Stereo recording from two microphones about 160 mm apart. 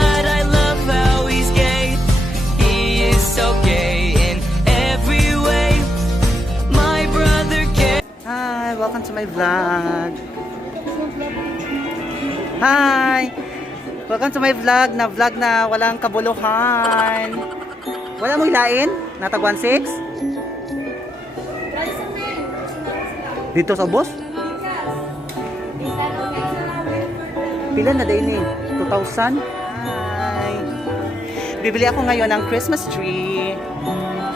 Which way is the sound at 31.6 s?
Centre (ahead or behind).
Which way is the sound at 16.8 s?
5° left (ahead or behind).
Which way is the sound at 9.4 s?
Centre (ahead or behind).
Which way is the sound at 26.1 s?
Centre (ahead or behind).